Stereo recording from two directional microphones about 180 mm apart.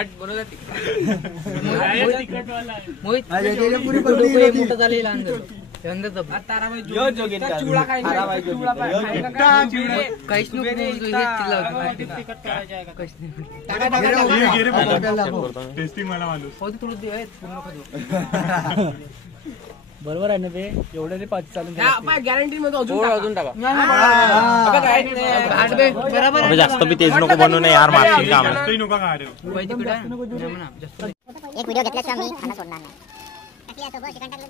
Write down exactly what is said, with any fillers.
मोठं झालेलं अंदर बरोबर आहे ना ते एवढे ते पाच चालून गॅरंटी मध्ये अजून टाका जास्त बी तेज नको बनवू नये यार मागची काम एक व्हिडिओ घेतल्याशिवाय मी खाना सोडणार नाही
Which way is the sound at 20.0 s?
25° right (ahead or behind).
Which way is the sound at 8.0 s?
20° right (ahead or behind).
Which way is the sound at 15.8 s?
55° left (ahead or behind).